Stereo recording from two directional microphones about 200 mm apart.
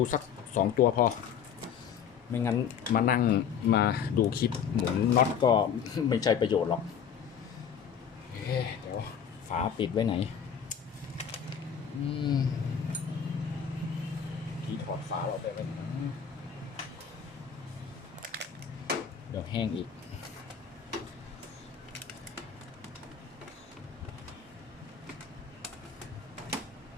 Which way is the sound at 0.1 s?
40° left (ahead or behind).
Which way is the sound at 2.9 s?
45° left (ahead or behind).